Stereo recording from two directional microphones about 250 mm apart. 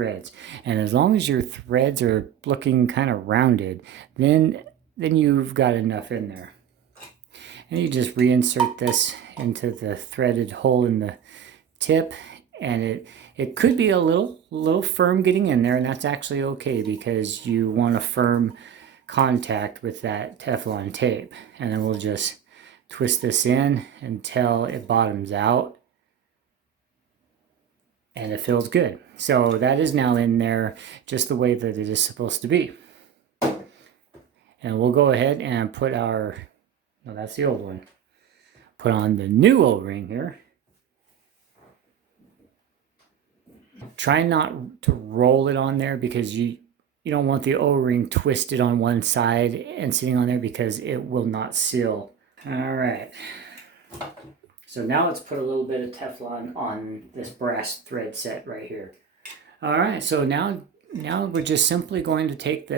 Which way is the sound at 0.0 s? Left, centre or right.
Right.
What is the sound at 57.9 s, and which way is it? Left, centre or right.
Speech, right.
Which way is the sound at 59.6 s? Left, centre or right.
Right.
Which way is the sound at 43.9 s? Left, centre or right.
Right.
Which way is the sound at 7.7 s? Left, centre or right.
Right.